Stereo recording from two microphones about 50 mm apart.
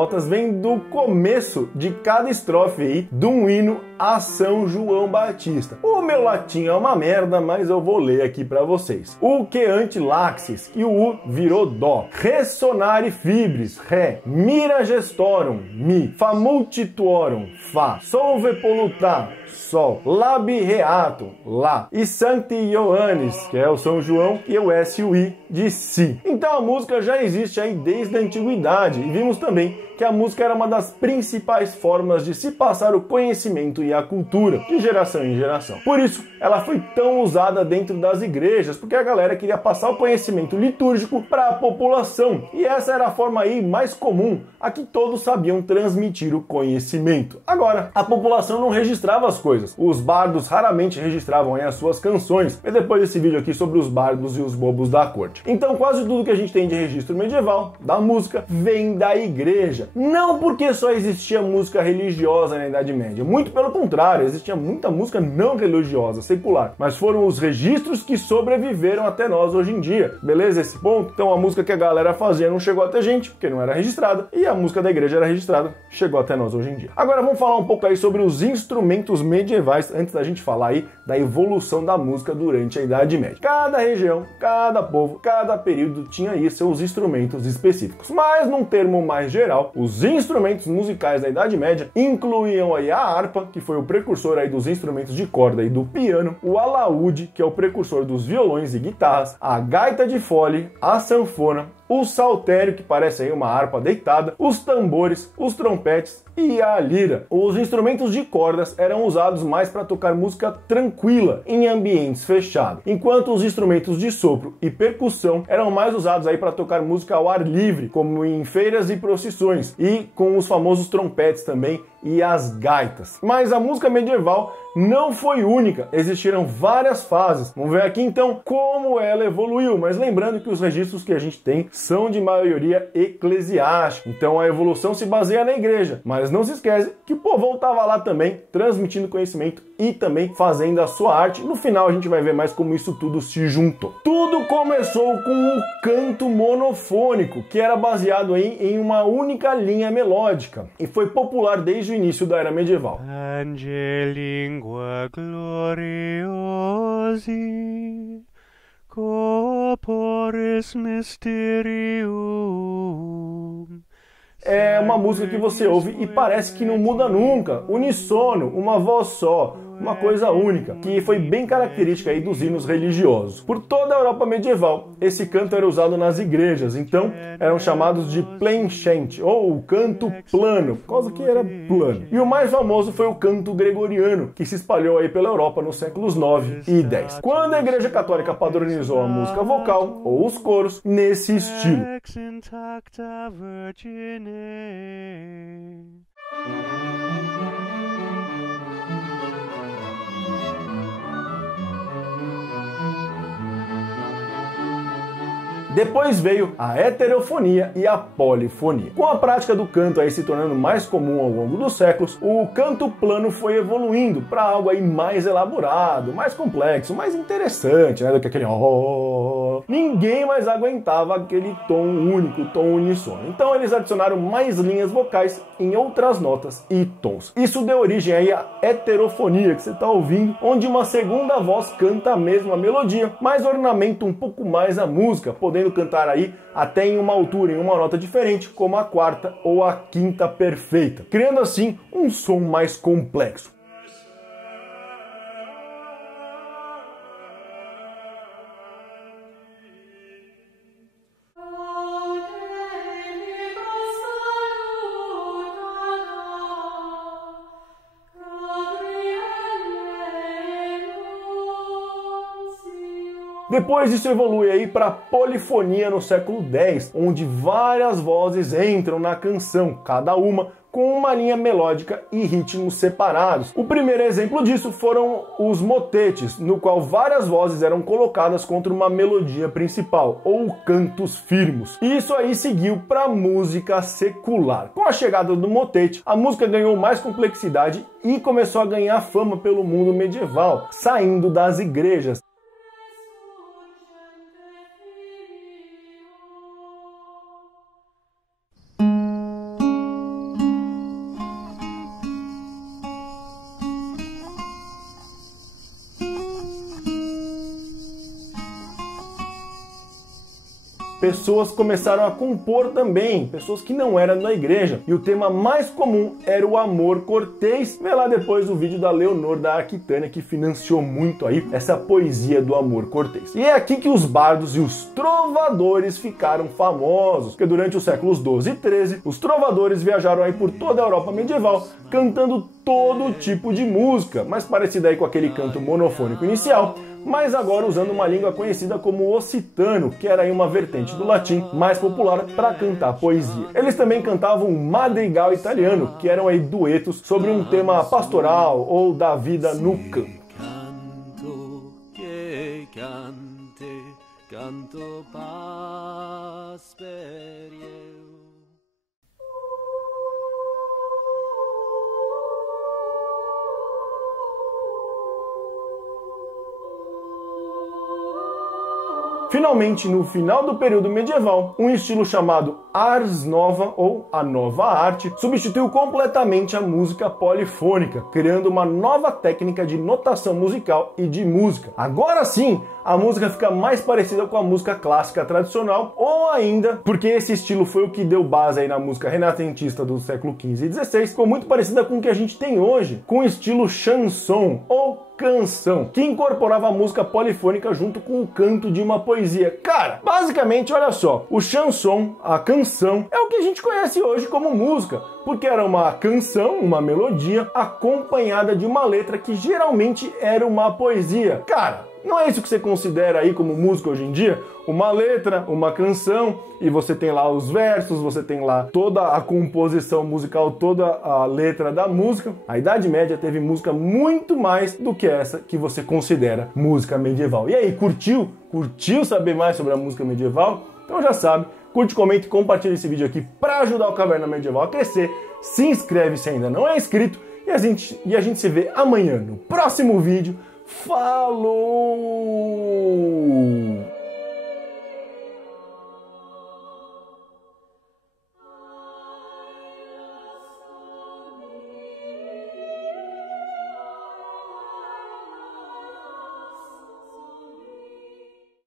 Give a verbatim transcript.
notas vêm do começo de cada estrofe aí de um hino a São João Batista. O meu latim é uma merda, mas eu vou ler aqui para vocês. O que ante laxis, e o U virou dó. Ressonare fibris, ré. Mira gestorum, mi. Famultituorum, fá. Solve polluta, sol. Labi reatum, lá. E Sancti Ioannis, que é o São João, e o S e o I de si. Então a música já existe aí desde a antiguidade, e vimos também que a música era uma das principais formas de se passar o conhecimento e a cultura, de geração em geração. Por isso, ela foi tão usada dentro das igrejas, porque a galera queria passar o conhecimento litúrgico para a população, e essa era a forma aí mais comum, a que todos sabiam transmitir o conhecimento. Agora, a população não registrava as coisas, os bardos raramente registravam aí as suas canções, e depois desse vídeo aqui sobre os bardos e os bobos da corte. Então, quase tudo que a gente tem de registro medieval da música vem da igreja. Não porque só existia música religiosa na Idade Média, muito pelo contrário, existia muita música não religiosa, secular, mas foram os registros que sobreviveram até nós hoje em dia, beleza esse ponto? Então a música que a galera fazia não chegou até gente, porque não era registrada, e a música da igreja era registrada, chegou até nós hoje em dia. Agora vamos falar um pouco aí sobre os instrumentos medievais, antes da gente falar aí da evolução da música durante a Idade Média. Cada região, cada povo, cada período tinha aí seus instrumentos específicos, mas num termo mais geral, os instrumentos musicais da Idade Média incluíam aí a harpa, que foi o precursor aí dos instrumentos de corda e do piano, o alaúde, que é o precursor dos violões e guitarras, a gaita de fole, a sanfona, o saltério, que parece aí uma harpa deitada, os tambores, os trompetes e a lira. Os instrumentos de cordas eram usados mais para tocar música tranquila, em ambientes fechados, enquanto os instrumentos de sopro e percussão eram mais usados aí para tocar música ao ar livre, como em feiras e procissões, e com os famosos trompetes também e as gaitas. Mas a música medieval não foi única, existiram várias fases. Vamos ver aqui então como ela evoluiu, mas lembrando que os registros que a gente tem são de maioria eclesiástica, então a evolução se baseia na igreja, mas não se esquece que o povão estava lá também, transmitindo conhecimento e também fazendo a sua arte. No final a gente vai ver mais como isso tudo se juntou. Tudo começou com o canto monofônico, que era baseado aí em uma única linha melódica, e foi popular desde o início da era medieval. Angelingua gloriosi corporis mysterium. É uma música que você ouve e parece que não muda nunca, unissono, uma voz só, uma coisa única, que foi bem característica aí dos hinos religiosos. Por toda a Europa medieval, esse canto era usado nas igrejas, então eram chamados de plainchant, ou o canto plano, por causa que era plano. E o mais famoso foi o canto gregoriano, que se espalhou aí pela Europa nos séculos nove e dez, quando a Igreja Católica padronizou a música vocal, ou os coros, nesse estilo. Depois veio a heterofonia e a polifonia. Com a prática do canto aí se tornando mais comum ao longo dos séculos, o canto plano foi evoluindo para algo aí mais elaborado, mais complexo, mais interessante, né, do que aquele oh. Ninguém mais aguentava aquele tom único, tom uníssono. Então eles adicionaram mais linhas vocais em outras notas e tons. Isso deu origem aí à heterofonia que você está ouvindo, onde uma segunda voz canta a mesma melodia, mas ornamenta um pouco mais a música, podendo cantar aí até em uma altura, em uma nota diferente, como a quarta ou a quinta perfeita, criando assim um som mais complexo. Depois isso evolui aí para a polifonia no século dez, onde várias vozes entram na canção, cada uma com uma linha melódica e ritmos separados. O primeiro exemplo disso foram os motetes, no qual várias vozes eram colocadas contra uma melodia principal, ou cantos firmos. E isso aí seguiu para a música secular. Com a chegada do motete, a música ganhou mais complexidade e começou a ganhar fama pelo mundo medieval, saindo das igrejas. Pessoas começaram a compor também, pessoas que não eram da igreja. E o tema mais comum era o amor cortês. Vê lá depois o vídeo da Leonor da Aquitânia, que financiou muito aí essa poesia do amor cortês. E é aqui que os bardos e os trovadores ficaram famosos, porque durante os séculos doze e treze, os trovadores viajaram aí por toda a Europa medieval, cantando todo tipo de música, mais parecida aí com aquele canto monofônico inicial, mas agora usando uma língua conhecida como occitano, que era aí uma vertente do latim mais popular para cantar poesia. Eles também cantavam um madrigal italiano, que eram aí duetos sobre um tema pastoral ou da vida no campo. Canto que cante, canto paz per eu. Finalmente, no final do período medieval, um estilo chamado Ars Nova, ou a nova arte, substituiu completamente a música polifônica, criando uma nova técnica de notação musical e de música. Agora sim, a música fica mais parecida com a música clássica tradicional, ou ainda, porque esse estilo foi o que deu base aí na música renascentista do século quinze e dezesseis, ficou muito parecida com o que a gente tem hoje, com o estilo chanson, ou canção, que incorporava a música polifônica junto com o canto de uma poesia. Cara, basicamente, olha só, o chanson, a canção, é o que a gente conhece hoje como música, porque era uma canção, uma melodia, acompanhada de uma letra que geralmente era uma poesia. Cara, não é isso que você considera aí como música hoje em dia? Uma letra, uma canção, e você tem lá os versos, você tem lá toda a composição musical, toda a letra da música. A Idade Média teve música muito mais do que essa que você considera música medieval. E aí, curtiu? Curtiu saber mais sobre a música medieval? Então já sabe, curte, comenta e compartilha esse vídeo aqui para ajudar o Caverna Medieval a crescer. Se inscreve se ainda não é inscrito e a gente, e a gente se vê amanhã no próximo vídeo. Falou!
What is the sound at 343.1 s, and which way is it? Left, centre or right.
Speech, right.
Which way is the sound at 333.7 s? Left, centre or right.
Right.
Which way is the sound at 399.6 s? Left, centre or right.
Right.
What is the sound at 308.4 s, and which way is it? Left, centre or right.
Music, centre.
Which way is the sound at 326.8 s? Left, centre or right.
Right.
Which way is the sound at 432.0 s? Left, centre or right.
Right.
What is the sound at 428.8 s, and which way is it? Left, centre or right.
Speech, centre.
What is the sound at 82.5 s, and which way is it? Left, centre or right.
Speech, centre.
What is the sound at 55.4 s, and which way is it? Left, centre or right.
Speech, right.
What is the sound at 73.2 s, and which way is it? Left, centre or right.
Speech, right.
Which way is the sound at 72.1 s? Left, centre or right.
Right.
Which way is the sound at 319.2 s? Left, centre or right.
Right.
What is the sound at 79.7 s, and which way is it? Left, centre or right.
Speech, right.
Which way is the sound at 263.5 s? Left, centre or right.
Right.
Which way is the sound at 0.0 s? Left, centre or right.
Right.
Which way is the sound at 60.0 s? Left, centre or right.
Right.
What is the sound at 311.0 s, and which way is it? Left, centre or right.
Speech, right.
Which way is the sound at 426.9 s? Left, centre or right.
Right.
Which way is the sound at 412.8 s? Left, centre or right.
Right.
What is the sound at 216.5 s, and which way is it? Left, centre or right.
Speech, right.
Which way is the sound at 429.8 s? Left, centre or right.
Right.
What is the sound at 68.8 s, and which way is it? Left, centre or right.
Speech, right.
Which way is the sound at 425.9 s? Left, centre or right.
Centre.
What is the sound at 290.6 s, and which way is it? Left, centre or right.
Speech, right.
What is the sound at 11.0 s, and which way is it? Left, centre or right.
A man's voice, right.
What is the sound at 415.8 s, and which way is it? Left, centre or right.
Speech, right.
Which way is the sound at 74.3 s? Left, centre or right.
Right.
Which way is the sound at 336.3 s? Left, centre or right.
Right.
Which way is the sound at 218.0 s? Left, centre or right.
Right.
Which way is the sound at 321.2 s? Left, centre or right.
Right.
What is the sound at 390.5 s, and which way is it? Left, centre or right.
Speech, right.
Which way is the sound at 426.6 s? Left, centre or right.
Right.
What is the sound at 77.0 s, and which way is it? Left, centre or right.
Speech, right.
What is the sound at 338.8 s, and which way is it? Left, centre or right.
Speech, right.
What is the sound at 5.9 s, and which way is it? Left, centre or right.
Speech, right.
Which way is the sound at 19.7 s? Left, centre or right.
Right.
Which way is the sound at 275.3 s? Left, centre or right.
Right.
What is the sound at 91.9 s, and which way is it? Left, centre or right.
Speech, right.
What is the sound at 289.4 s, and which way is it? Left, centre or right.
Speech, right.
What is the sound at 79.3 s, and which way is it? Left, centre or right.
Speech, centre.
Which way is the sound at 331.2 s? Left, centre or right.
Right.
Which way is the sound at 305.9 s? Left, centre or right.
Centre.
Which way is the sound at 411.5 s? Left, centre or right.
Right.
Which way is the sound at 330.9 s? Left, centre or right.
Centre.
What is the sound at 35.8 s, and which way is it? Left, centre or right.
A woman's voice, right.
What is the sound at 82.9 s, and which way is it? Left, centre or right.
Speech, right.